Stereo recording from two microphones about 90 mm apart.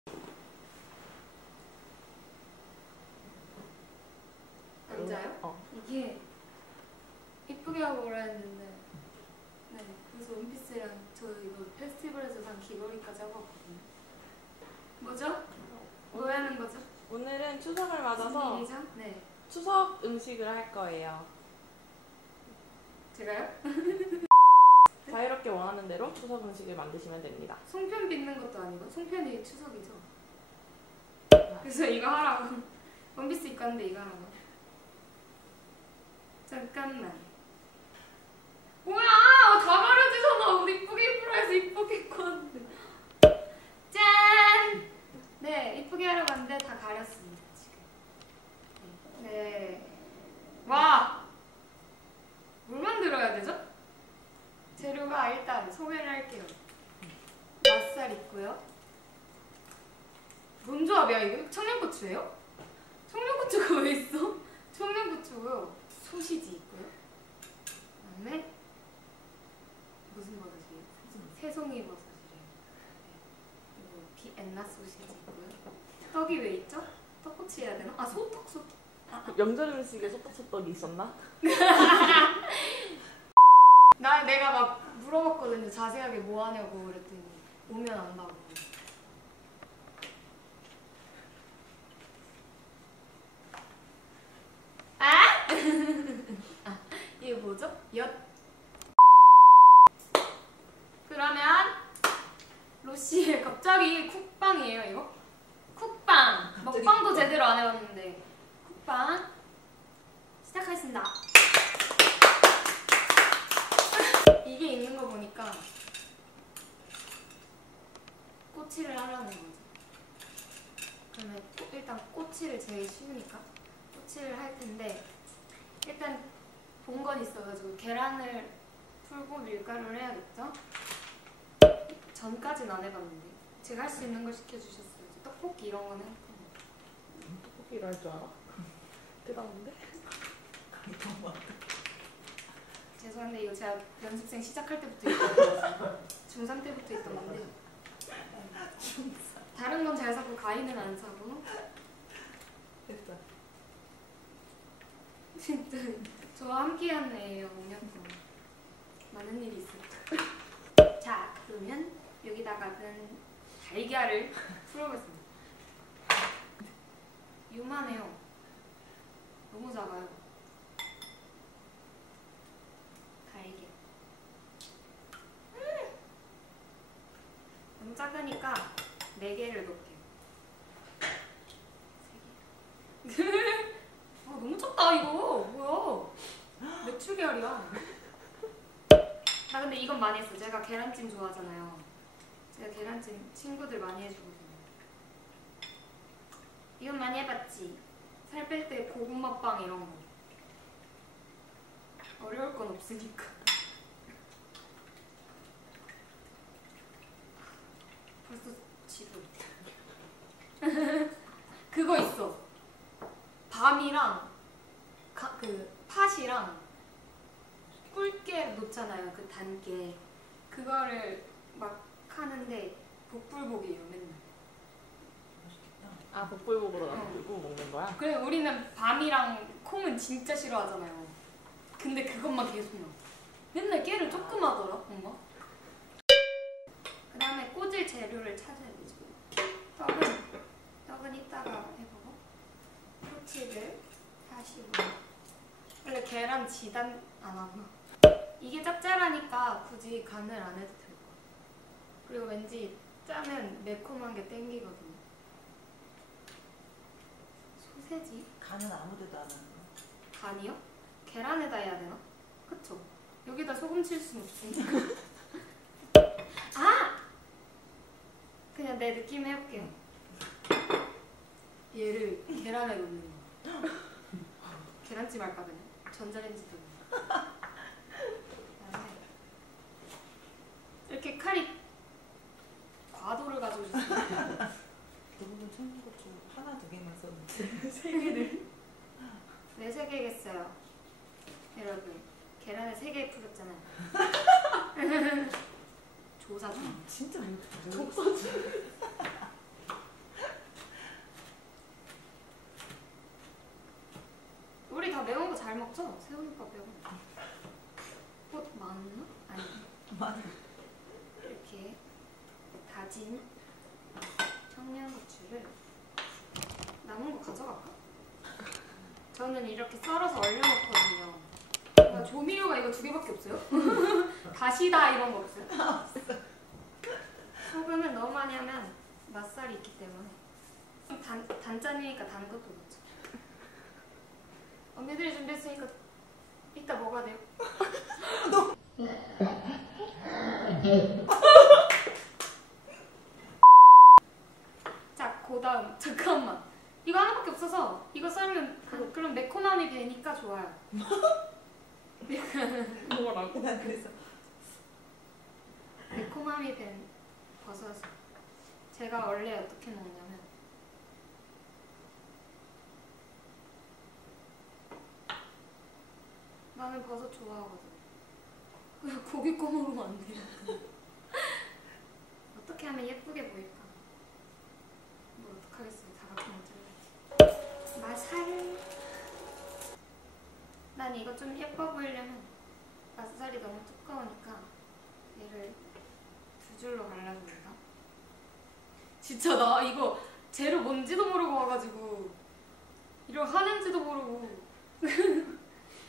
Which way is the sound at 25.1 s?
45° left (ahead or behind).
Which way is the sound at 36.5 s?
Centre (ahead or behind).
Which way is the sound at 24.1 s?
5° left (ahead or behind).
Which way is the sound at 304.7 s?
Centre (ahead or behind).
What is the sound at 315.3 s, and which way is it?
Speech, 10° right (ahead or behind).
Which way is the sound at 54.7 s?
5° right (ahead or behind).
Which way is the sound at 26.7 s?
45° left (ahead or behind).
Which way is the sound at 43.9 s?
Centre (ahead or behind).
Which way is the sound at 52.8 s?
5° right (ahead or behind).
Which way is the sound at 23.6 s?
Centre (ahead or behind).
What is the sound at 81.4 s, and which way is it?
Chuckle, 5° right (ahead or behind).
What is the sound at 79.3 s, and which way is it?
Speech, 10° left (ahead or behind).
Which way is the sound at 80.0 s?
5° right (ahead or behind).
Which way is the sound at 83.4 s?
Centre (ahead or behind).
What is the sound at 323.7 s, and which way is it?
A woman's voice, 5° right (ahead or behind).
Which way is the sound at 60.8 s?
Centre (ahead or behind).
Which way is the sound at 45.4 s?
5° right (ahead or behind).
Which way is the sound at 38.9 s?
15° right (ahead or behind).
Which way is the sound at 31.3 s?
Centre (ahead or behind).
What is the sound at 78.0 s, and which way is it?
A woman's voice, 5° right (ahead or behind).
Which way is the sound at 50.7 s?
5° right (ahead or behind).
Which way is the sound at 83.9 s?
10° right (ahead or behind).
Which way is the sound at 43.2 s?
Centre (ahead or behind).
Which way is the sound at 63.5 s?
Centre (ahead or behind).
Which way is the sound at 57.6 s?
Centre (ahead or behind).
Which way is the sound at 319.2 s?
5° left (ahead or behind).